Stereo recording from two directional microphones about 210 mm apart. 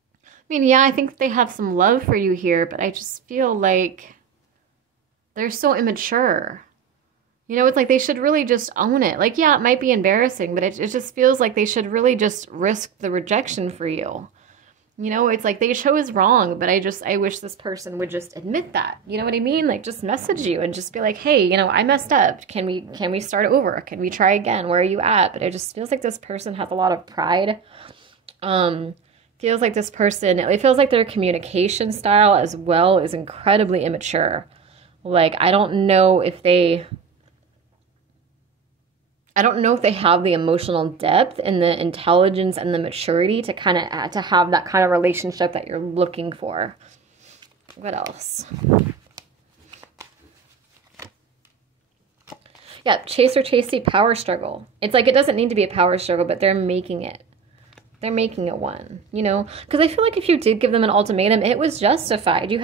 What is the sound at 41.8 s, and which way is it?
Speech, 25° right (ahead or behind).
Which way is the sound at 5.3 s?
40° right (ahead or behind).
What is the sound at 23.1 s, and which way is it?
Speech, 35° right (ahead or behind).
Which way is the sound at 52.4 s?
25° right (ahead or behind).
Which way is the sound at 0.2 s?
35° right (ahead or behind).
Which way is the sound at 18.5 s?
45° right (ahead or behind).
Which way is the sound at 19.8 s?
30° right (ahead or behind).